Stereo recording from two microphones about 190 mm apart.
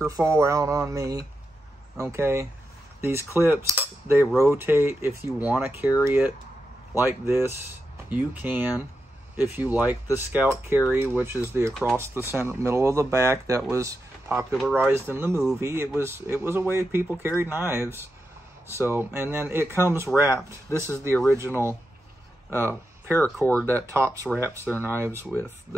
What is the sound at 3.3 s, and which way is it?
Cutlery, 10° right (ahead or behind).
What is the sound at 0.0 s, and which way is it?
Speech, 15° right (ahead or behind).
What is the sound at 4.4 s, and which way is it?
Speech, 10° right (ahead or behind).